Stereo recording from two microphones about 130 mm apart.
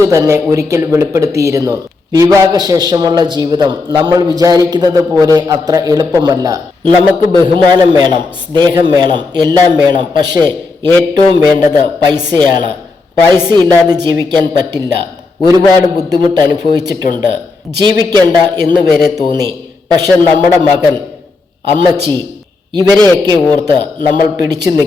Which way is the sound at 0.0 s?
25° right (ahead or behind).